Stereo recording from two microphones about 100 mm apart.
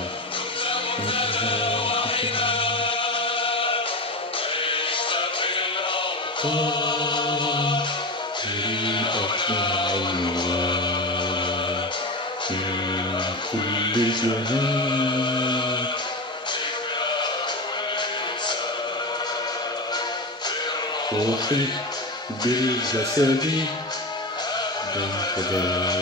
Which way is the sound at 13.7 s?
50° left (ahead or behind).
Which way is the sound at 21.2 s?
45° left (ahead or behind).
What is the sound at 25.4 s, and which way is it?
Music, 45° left (ahead or behind).